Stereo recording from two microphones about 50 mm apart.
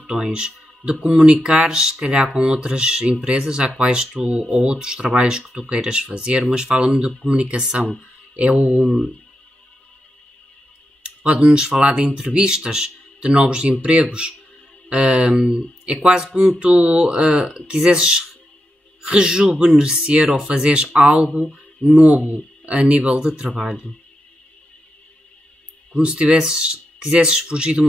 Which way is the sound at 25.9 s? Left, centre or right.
Right.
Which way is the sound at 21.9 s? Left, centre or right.
Right.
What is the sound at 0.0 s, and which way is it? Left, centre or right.
Speech, centre.